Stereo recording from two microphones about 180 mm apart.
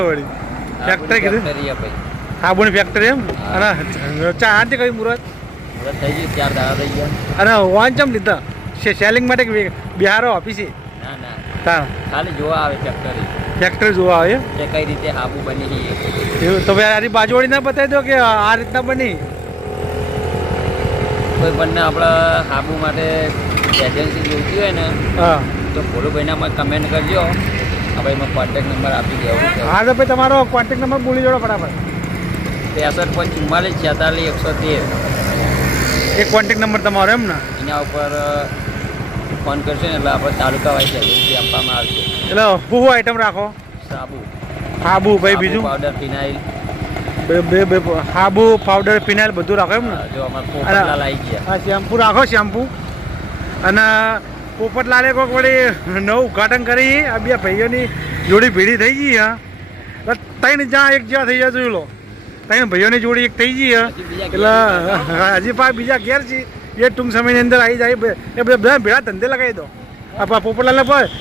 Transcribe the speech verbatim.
factory કીધું સાબુની factory એમ અને ચા હાથે કઈ મુહૂર્ત થઈ ગયું ચાર દાડા થઈ ગયા અને વાન ચમ લીધા સેલિંગ માટે બિહારો ઓફિસે ના ના તા ખાલી જોવા આવે ફેક્ટરી ફેક્ટરી જોવા આવે કે કઈ રીતે સાબુ બની એવું તો ભાઈ આરી બાજુવાળી ના બતાવી દો કે આ રીતના બની કોઈ બંને આપણા સાબુ માટે એજન્સી જોઈતી હોય ને હા તો ભોલુભાઈનામાં કમેન્ટ કરજો ભાઈ મેં કોન્ટેક્ટ નંબર આપી દેવું હા તો ભાઈ તમારો કોન્ટેક્ટ નંબર બોલી જોડો બરાબર ત્રેસઠ પોઈન્ટ ચુમ્માલીસ છેતાલીસ એકસો તેર એ કોન્ટેક્ટ નંબર તમારો એમ ને એના ઉપર ફોન કરશે ને એટલે આપણે તાલુકા વાઇઝ એજન્સી આપવામાં આવશે એટલે શું આઈટમ રાખો સાબુ સાબુ ભાઈ બીજું પાવડર ફિનાઇલ બે બે સાબુ પાવડર ફિનાઇલ બધું રાખો એમ ને જો અમારે પોપટલાલ આવી ગયા હા શેમ્પુ રાખો શેમ્પુ અને પોપટલાલે કોઈક વળી નવું ઉદઘાટન કરી આ બે ભાઈઓની જોડી ભેડી થઈ ગઈ હા ત્રણ જ્યાં એક જ્યાં થઈ જાય જોઈ લો ત્રણ ભાઈઓની જોડી એક થઈ ગઈ એટલે હજી પા બીજા ઘેર છે એ ટૂંક સમયની અંદર આવી જાય એ બધા ભેળા ધંધે લગાવી દો આ પોપટલાલને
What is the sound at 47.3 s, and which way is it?
Speech, 10° left (ahead or behind).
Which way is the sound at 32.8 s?
25° left (ahead or behind).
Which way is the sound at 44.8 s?
10° left (ahead or behind).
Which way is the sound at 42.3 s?
10° left (ahead or behind).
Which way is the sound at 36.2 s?
10° left (ahead or behind).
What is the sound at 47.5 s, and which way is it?
Speech, 15° left (ahead or behind).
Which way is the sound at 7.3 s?
5° left (ahead or behind).